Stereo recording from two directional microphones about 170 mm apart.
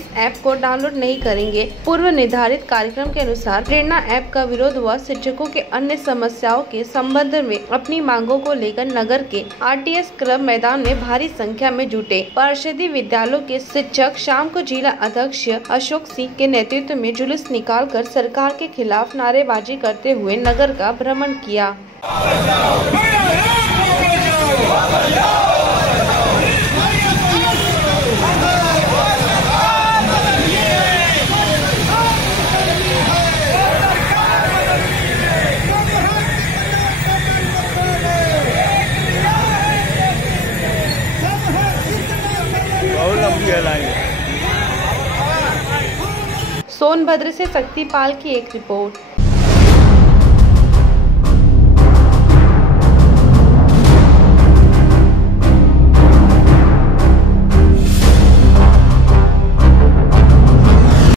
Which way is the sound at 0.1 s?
25° right (ahead or behind).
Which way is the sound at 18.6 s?
35° right (ahead or behind).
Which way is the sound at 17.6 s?
20° right (ahead or behind).